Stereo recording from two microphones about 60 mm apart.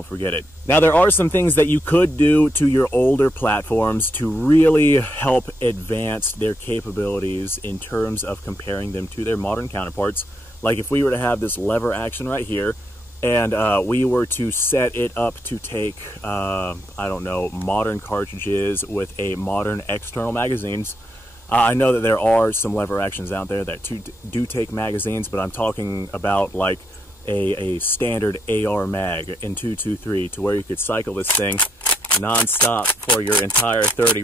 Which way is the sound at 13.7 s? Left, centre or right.
Left.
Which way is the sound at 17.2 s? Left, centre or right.
Left.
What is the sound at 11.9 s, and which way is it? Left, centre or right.
Speech, left.